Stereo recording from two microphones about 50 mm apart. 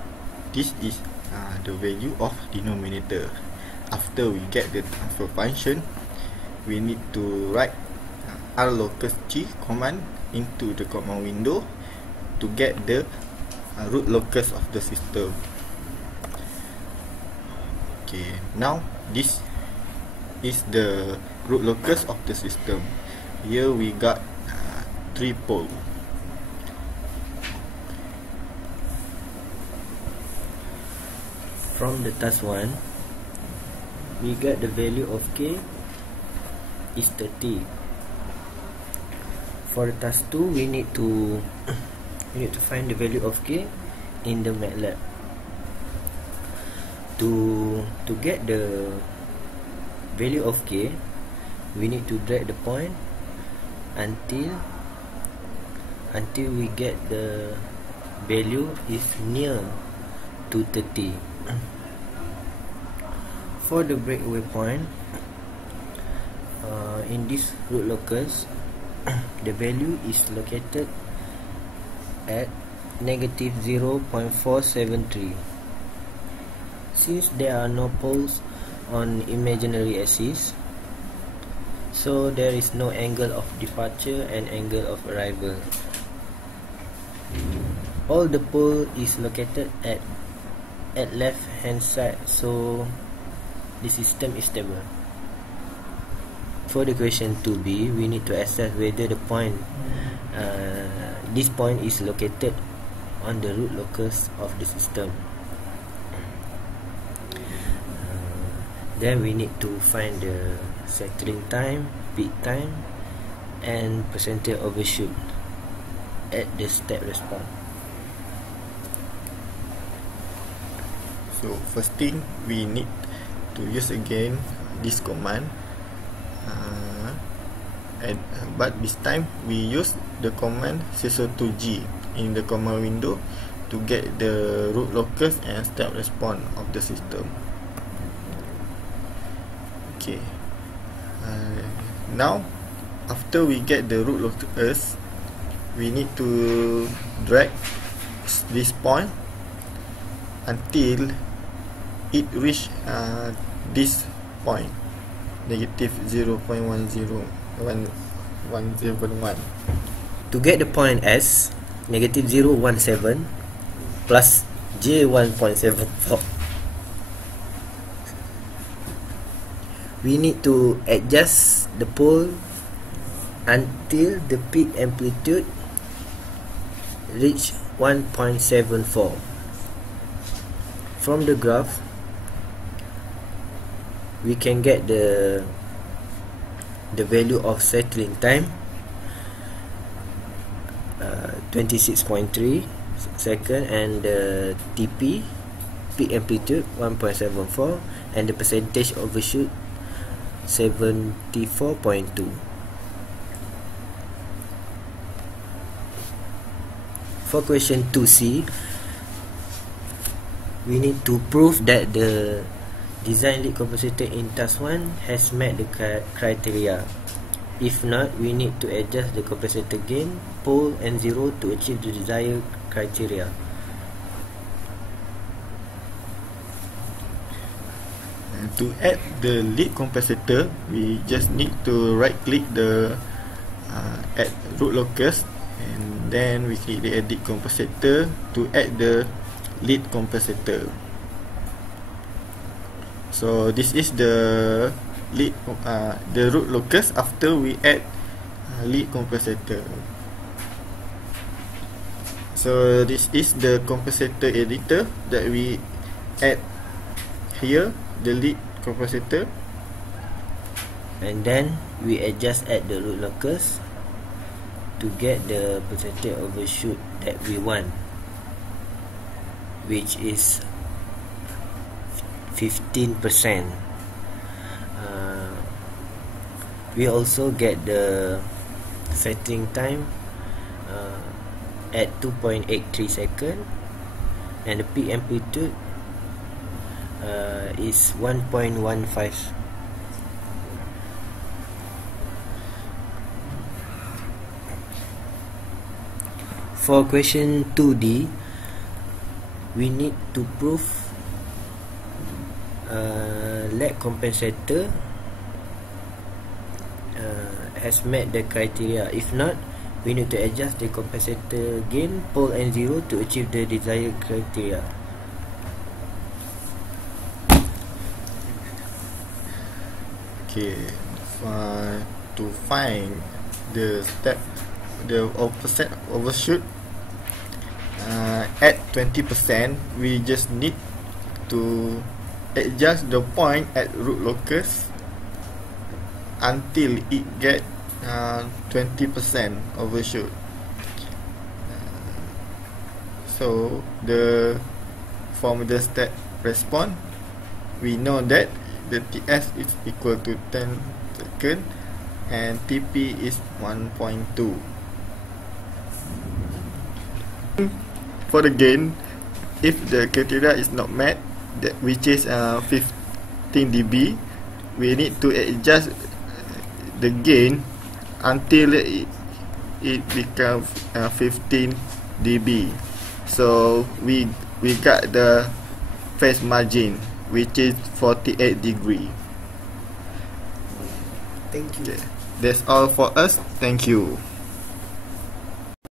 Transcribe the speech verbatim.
This is uh, the value of denominator. After we get the transfer function, we need to write uh, rlocus g command into the command window to get the uh, root locus of the system. Okay, now this is the root locus of the system. Here we got uh, three pole. From the task one, we get the value of k is thirty. For the task two, we need to we need to find the value of k in the MATLAB. To to get the value of k, we need to drag the point until until we get the value is near to thirty. For the breakaway point, uh, in this root locus, the value is located at negative zero point four seven three. Since there are no poles on imaginary axis, so there is no angle of departure and angle of arrival. All the pole is located at at left hand side, so the system is stable. For the question two B, we need to assess whether the point uh, this point is located on the root locus of the system. Uh, then we need to find the settling time, peak time, and percentage overshoot at the step response. So first thing, we need to use again this command, uh, and uh, but this time we use the command sys zero two g in the command window to get the root locus and step response of the system. Okay, uh, now after we get the root locus, we need to drag this point until it reach uh, this point, negative zero point one zero one one seven one. To get the point S, negative zero point one seven plus J one point seven four, we need to adjust the pole until the peak amplitude reach one point seven four. From the graph, we can get the the value of settling time, uh, twenty-six point three second, and the T P, peak amplitude, one point seven four, and the percentage overshoot, seventy-four point two. For question two C, we need to prove that the design lead compensator in task one has met the criteria. If not, we need to adjust the compensator gain, pole and zero to achieve the desired criteria. To add the lead compensator, we just need to right click the uh, add root locus, and then we click the edit compensator to add the lead compensator. So this is the lead uh, the root locus after we add uh, lead compensator. So this is the compensator editor that we add here, the lead compensator, and then we adjust at the root locus to get the percentage overshoot that we want, which is fifteen percent. Uh, we also get the setting time uh, at two point eight three seconds, and the peak amplitude uh, is one point one five. For question two D, we need to prove uh, lag compensator uh, has met the criteria. If not, we need to adjust the compensator gain, pole and zero to achieve the desired criteria. Okay, uh, to find the step, the offset overshoot uh, at twenty percent, we just need to adjust the point at root locus until it get uh, twenty percent overshoot. Uh, so the from the step response, we know that the T S is equal to ten seconds and T P is one point two. For the gain, if the criteria is not met, that which is uh, fifteen D B, we need to adjust the gain until it, it becomes uh, fifteen D B. So we we got the phase margin, which is forty-eight degree. Thank you. Okay. That's all for us. Thank you.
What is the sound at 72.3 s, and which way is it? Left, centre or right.
Speech, centre.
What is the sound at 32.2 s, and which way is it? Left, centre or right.
Speech, right.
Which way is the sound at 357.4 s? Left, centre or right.
Centre.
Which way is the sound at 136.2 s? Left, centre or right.
Centre.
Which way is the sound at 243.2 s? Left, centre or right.
Centre.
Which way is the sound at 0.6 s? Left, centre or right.
Centre.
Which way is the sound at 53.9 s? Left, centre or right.
Centre.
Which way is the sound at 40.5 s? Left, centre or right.
Centre.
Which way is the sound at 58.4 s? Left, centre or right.
Right.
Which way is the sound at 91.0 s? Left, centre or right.
Centre.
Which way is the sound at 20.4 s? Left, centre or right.
Centre.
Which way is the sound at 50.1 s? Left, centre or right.
Right.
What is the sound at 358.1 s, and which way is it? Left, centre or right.
Speech, centre.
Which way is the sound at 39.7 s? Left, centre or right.
Right.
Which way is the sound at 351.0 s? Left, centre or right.
Centre.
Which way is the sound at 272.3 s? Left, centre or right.
Centre.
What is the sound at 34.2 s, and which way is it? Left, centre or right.
Speech, right.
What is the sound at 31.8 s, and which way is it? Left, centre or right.
Speech, right.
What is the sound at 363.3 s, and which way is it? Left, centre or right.
Speech, centre.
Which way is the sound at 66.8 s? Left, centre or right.
Centre.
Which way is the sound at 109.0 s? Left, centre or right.
Right.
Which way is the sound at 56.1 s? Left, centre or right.
Centre.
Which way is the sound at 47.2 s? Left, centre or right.
Right.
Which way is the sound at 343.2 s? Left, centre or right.
Centre.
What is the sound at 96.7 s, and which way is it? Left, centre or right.
Speech, centre.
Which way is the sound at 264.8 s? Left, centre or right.
Centre.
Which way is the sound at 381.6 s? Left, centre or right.
Centre.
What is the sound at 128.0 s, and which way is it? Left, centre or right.
Speech, centre.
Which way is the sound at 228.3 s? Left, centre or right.
Centre.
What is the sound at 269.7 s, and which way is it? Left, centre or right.
Speech, centre.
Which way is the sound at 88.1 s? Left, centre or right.
Right.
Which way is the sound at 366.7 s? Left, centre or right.
Centre.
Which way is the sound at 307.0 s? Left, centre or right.
Right.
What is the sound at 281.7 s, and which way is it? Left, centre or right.
Speech, centre.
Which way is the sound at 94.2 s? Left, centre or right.
Right.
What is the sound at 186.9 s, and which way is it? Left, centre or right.
Speech, centre.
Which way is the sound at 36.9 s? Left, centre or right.
Right.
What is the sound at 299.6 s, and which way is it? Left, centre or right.
Speech, centre.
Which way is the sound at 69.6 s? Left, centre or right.
Right.